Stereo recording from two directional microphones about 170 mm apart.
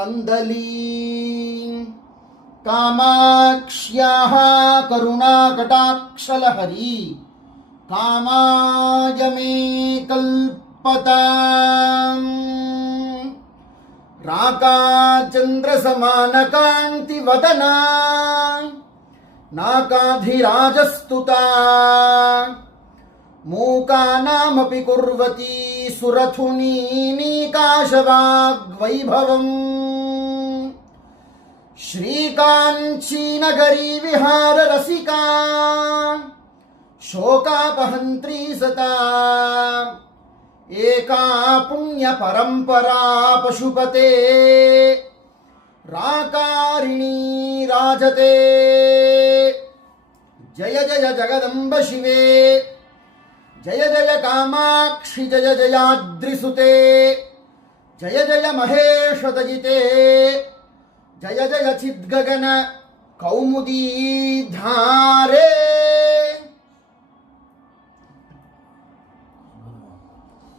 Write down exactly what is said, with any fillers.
अंदली कामाक्ष्याः करुणाकटाक्षलहरी कामाय मे कल्पताम् राकाचन्द्रसमानकान्तिवदना नाकाधिराजस्तुता मूकानामपि कुर्वती सुरथुनी नीकाशवाग्वैभवम् श्रीकाञ्चीनगरी विहाररसिका शोकापहन्त्री सता एका पुण्यपरम्परा पशुपते राकारिणी राजते। जय जय जगदम्ब शिवे जय जय कामाक्षि जय जयाद्रिसुते जय जय महेशदयिते जय जय चिद्गगन कौमुदी धारे।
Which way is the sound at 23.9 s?
15° left (ahead or behind).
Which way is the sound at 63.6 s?
15° left (ahead or behind).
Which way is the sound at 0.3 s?
20° left (ahead or behind).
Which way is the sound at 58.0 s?
15° left (ahead or behind).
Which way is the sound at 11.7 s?
25° left (ahead or behind).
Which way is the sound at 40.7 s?
15° left (ahead or behind).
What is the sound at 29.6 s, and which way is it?
Music, 20° left (ahead or behind).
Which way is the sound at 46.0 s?
15° left (ahead or behind).